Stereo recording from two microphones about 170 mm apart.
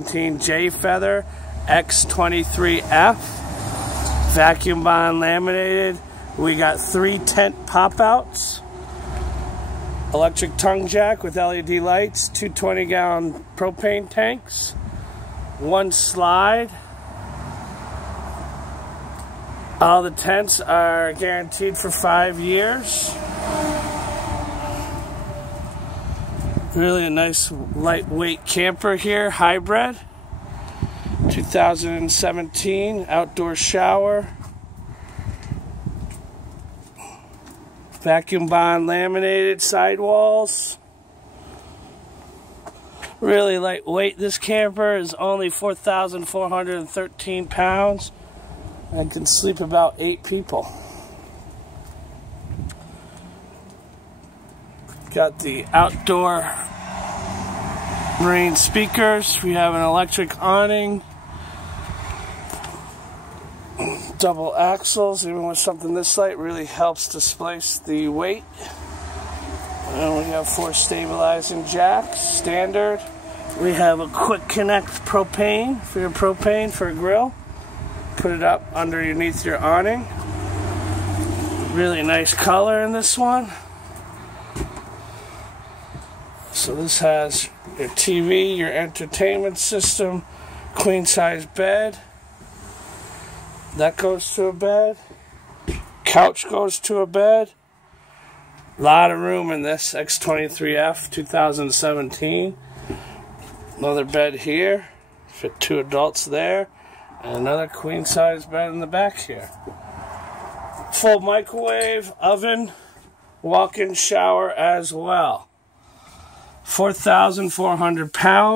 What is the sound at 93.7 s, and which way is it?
Speech, centre (ahead or behind).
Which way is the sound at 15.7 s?
5° left (ahead or behind).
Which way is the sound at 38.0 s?
15° right (ahead or behind).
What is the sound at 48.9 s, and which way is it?
Speech, 20° right (ahead or behind).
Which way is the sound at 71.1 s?
15° right (ahead or behind).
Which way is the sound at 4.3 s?
10° left (ahead or behind).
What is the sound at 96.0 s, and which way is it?
Speech, 5° left (ahead or behind).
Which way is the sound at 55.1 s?
20° right (ahead or behind).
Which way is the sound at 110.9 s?
35° left (ahead or behind).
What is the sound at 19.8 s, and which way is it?
Speech, 10° left (ahead or behind).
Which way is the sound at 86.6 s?
5° left (ahead or behind).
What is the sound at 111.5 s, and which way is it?
Speech, 50° left (ahead or behind).